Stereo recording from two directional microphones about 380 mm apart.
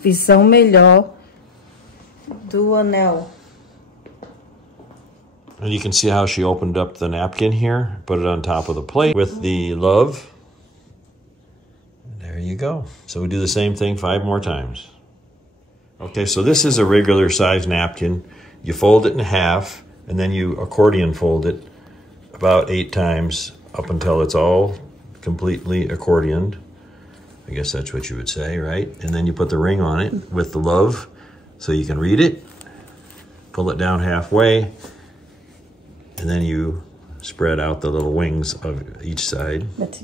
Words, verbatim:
visão melhor do anel. And you can see how she opened up the napkin here, put it on top of the plate with the love. And there you go. So we do the same thing five more times. Okay, so this is a regular size napkin. You fold it in half, and then you accordion fold it about eight times up until it's all completely accordioned. I guess that's what you would say, right? And then you put the ring on it with the love so you can read it. Pull it down halfway, and then you spread out the little wings of each side.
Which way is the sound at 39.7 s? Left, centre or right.
Right.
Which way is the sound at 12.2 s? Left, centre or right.
Centre.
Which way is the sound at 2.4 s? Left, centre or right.
Left.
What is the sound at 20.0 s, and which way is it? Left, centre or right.
Speech, centre.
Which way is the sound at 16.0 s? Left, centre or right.
Centre.